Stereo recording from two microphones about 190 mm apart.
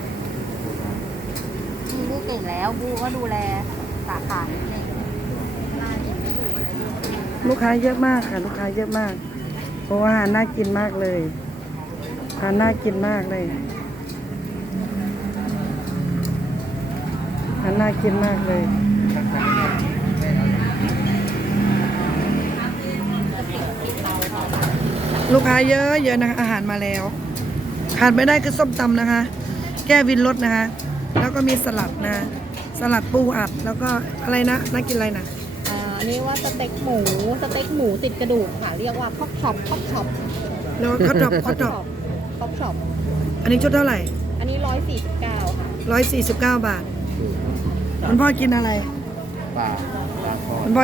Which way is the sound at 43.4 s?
5° left (ahead or behind).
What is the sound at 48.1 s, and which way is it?
Speech, 10° left (ahead or behind).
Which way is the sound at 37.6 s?
25° right (ahead or behind).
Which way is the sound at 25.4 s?
5° left (ahead or behind).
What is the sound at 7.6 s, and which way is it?
Speech, centre (ahead or behind).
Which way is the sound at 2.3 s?
10° right (ahead or behind).